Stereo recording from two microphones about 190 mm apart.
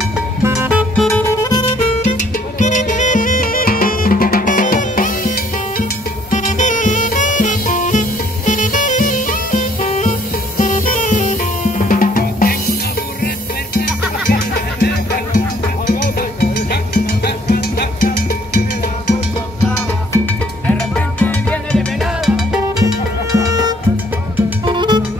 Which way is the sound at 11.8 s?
45° left (ahead or behind).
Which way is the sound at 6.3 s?
40° left (ahead or behind).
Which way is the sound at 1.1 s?
20° left (ahead or behind).